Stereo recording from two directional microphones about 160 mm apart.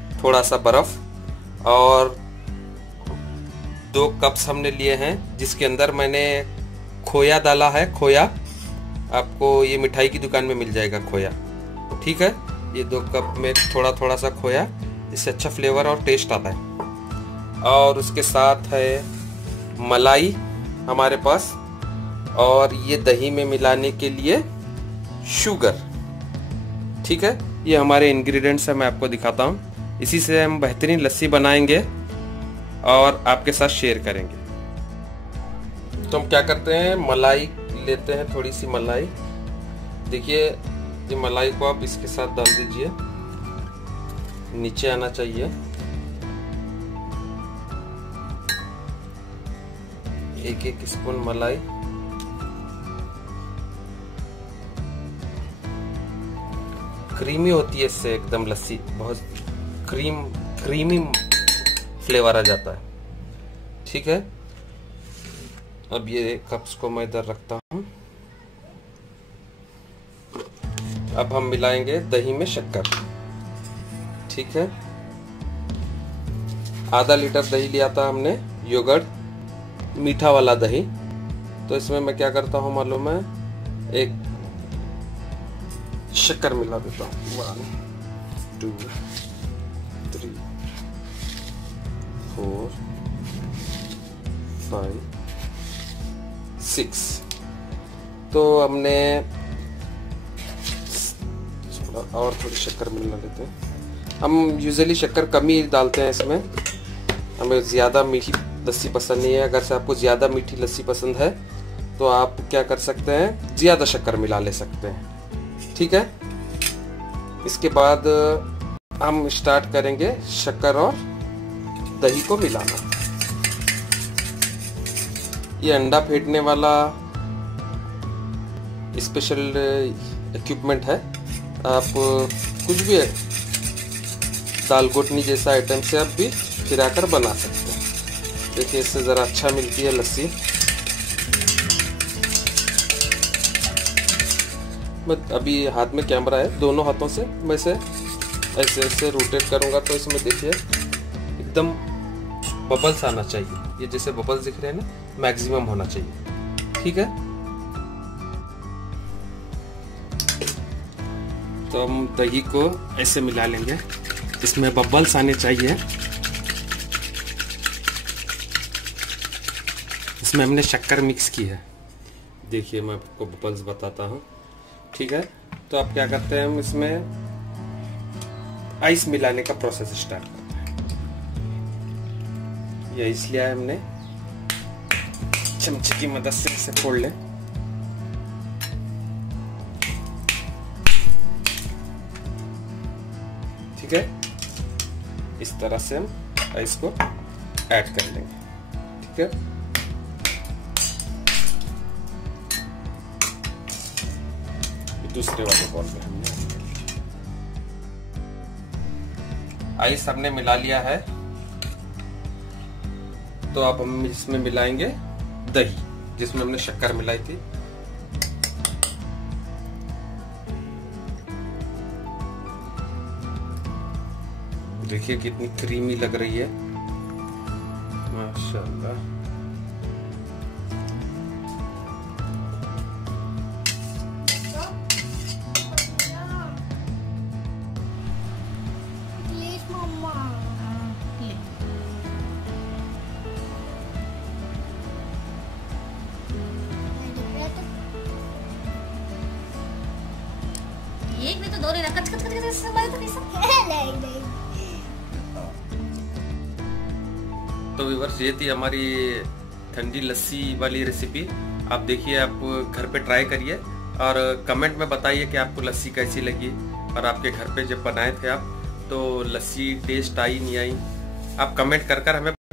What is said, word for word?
थोड़ा सा बर्फ़ और दो कप्स हमने लिए हैं जिसके अंदर मैंने खोया डाला है। खोया आपको ये मिठाई की दुकान में मिल जाएगा खोया, ठीक है। ये दो कप में थोड़ा थोड़ा सा खोया, इससे अच्छा फ्लेवर और टेस्ट आता है। और उसके साथ है मलाई हमारे पास, और ये दही में मिलाने के लिए शुगर, ठीक है। ये हमारे इंग्रेडिएंट्स है, मैं आपको दिखाता हूँ। इसी से हम बेहतरीन लस्सी बनाएंगे और आपके साथ शेयर करेंगे। तो हम क्या करते हैं, मलाई लेते हैं, थोड़ी सी मलाई। देखिए ये मलाई को आप इसके साथ डाल दीजिए, नीचे आना चाहिए। एक एक स्पून मलाई, क्रीमी होती है इससे एकदम लस्सी, बहुत क्रीम क्रीमी फ्लेवर आ जाता है, ठीक है। अब ये कप्स को मैं इधर रखता हूँ। अब हम मिलाएंगे दही में शक्कर, ठीक है। आधा लीटर दही लिया था हमने, योगर्ट, मीठा वाला दही। तो इसमें मैं क्या करता हूँ मालूम है, एक शक्कर मिला देता हूँ। One two three four five six. तो हमने और थोड़ी शक्कर मिला लेते हैं। हम यूजुअली शक्कर कम ही डालते हैं इसमें, हमें ज़्यादा मीठी लस्सी पसंद नहीं है। अगर से आपको ज़्यादा मीठी लस्सी पसंद है तो आप क्या कर सकते हैं, ज़्यादा शक्कर मिला ले सकते हैं, ठीक है। इसके बाद हम स्टार्ट करेंगे शक्कर और दही को मिलाना। ये अंडा फेंटने वाला स्पेशल इक्विपमेंट है। आप कुछ भी दाल घोटनी जैसा आइटम से आप भी फिराकर बना सकते हैं। देखिए इससे ज़रा अच्छा मिलती है लस्सी। मैं अभी हाथ में कैमरा है, दोनों हाथों से मैं इसे ऐसे ऐसे रोटेट करूँगा तो इसमें देखिए एकदम बबल्स आना चाहिए। ये जैसे बबल्स दिख रहे हैं ना, मैक्सिमम होना चाहिए, ठीक है। तो हम दही को ऐसे मिला लेंगे, इसमें बबल्स आने चाहिए। इसमें हमने शक्कर मिक्स की है, देखिए मैं आपको बबल्स बताता हूँ, ठीक है। तो आप क्या करते हैं, हम इसमें आइस मिलाने का प्रोसेस स्टार्ट करते हैं। ये आइस लिया है हमने, चमचे की मदद से इसे फोड़ लें। ठीक है, इस तरह से हम आइस को ऐड कर लेंगे, ठीक है। दूसरे वाले बॉल में हमने आइस हमने मिला लिया है। तो अब हम इसमें मिलाएंगे दही, जिसमें हमने शक्कर मिलाई थी। देखिए कितनी क्रीमी लग रही है, माशाल्लाह। एक में तो दो लेना, कच कच कच कच संभाल तो नहीं नहीं। तो व्यूअर्स, ये थी हमारी ठंडी लस्सी वाली रेसिपी। आप देखिए, आप घर पे ट्राई करिए और कमेंट में बताइए कि आपको लस्सी कैसी लगी, और आपके घर पे जब बनाए थे आप तो लस्सी टेस्ट आई नहीं आई, आप कमेंट कर कर हमें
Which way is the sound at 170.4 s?
60° right (ahead or behind).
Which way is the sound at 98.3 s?
15° left (ahead or behind).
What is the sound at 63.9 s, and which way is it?
Speech, centre (ahead or behind).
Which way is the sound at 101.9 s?
Centre (ahead or behind).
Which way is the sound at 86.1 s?
5° right (ahead or behind).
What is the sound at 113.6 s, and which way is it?
Speech, 5° left (ahead or behind).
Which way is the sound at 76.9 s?
Centre (ahead or behind).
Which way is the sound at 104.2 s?
Centre (ahead or behind).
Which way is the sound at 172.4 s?
45° right (ahead or behind).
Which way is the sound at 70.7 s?
Centre (ahead or behind).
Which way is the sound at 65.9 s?
Centre (ahead or behind).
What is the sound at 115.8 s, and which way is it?
Speech, centre (ahead or behind).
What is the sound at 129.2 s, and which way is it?
Speech, centre (ahead or behind).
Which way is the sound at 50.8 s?
5° left (ahead or behind).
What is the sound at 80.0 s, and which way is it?
Speech, 5° right (ahead or behind).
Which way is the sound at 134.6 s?
5° right (ahead or behind).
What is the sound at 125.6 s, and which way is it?
Speech, centre (ahead or behind).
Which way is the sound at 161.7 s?
50° right (ahead or behind).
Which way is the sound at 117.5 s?
5° right (ahead or behind).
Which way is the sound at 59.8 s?
5° left (ahead or behind).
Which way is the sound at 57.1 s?
15° left (ahead or behind).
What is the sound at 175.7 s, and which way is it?
Speech, 50° right (ahead or behind).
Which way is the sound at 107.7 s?
Centre (ahead or behind).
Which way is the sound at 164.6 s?
55° right (ahead or behind).